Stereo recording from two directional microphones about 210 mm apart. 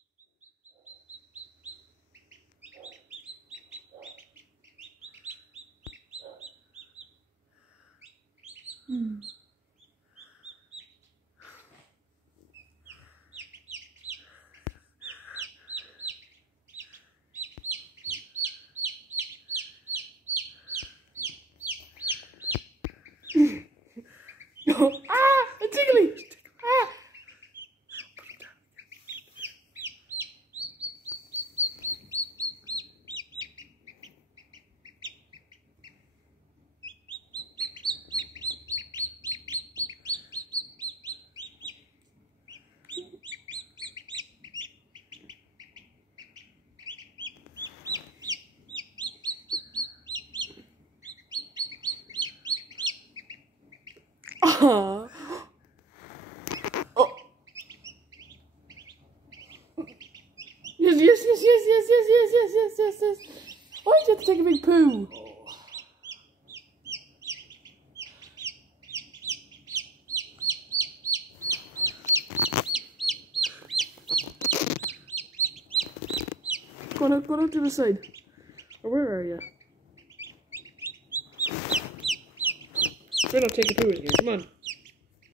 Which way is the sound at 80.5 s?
10° right (ahead or behind).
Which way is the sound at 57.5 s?
15° right (ahead or behind).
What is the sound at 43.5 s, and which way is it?
Bird, 20° right (ahead or behind).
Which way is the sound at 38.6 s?
15° right (ahead or behind).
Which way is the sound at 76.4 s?
5° right (ahead or behind).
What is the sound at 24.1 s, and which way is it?
Chirp, 10° right (ahead or behind).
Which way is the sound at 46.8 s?
20° right (ahead or behind).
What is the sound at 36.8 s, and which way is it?
Chirp, 20° right (ahead or behind).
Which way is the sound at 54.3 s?
15° right (ahead or behind).